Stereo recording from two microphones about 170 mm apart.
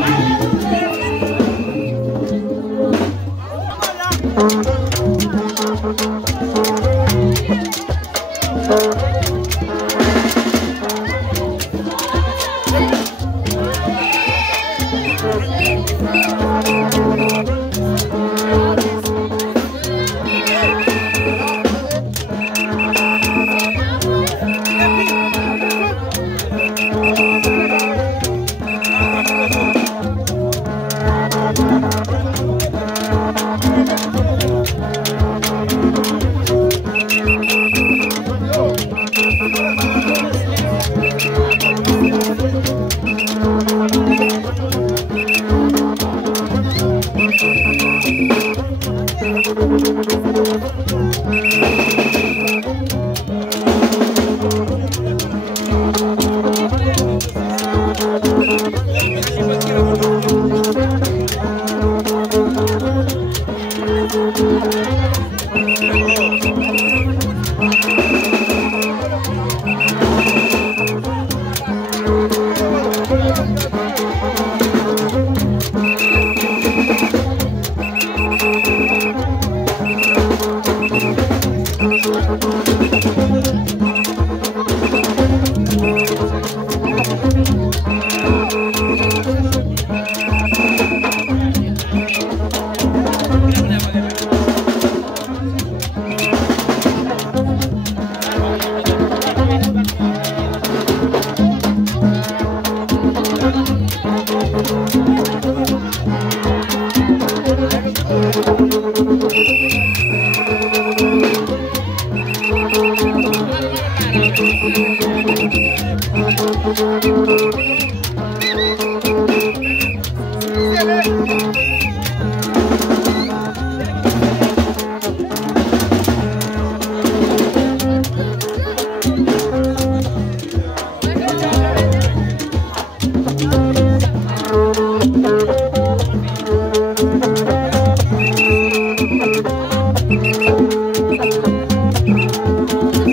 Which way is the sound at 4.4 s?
25° right (ahead or behind).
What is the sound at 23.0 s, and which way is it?
Music, 5° right (ahead or behind).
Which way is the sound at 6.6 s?
15° right (ahead or behind).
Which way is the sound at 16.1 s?
10° right (ahead or behind).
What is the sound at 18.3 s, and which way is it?
Music, 30° right (ahead or behind).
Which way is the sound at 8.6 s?
15° right (ahead or behind).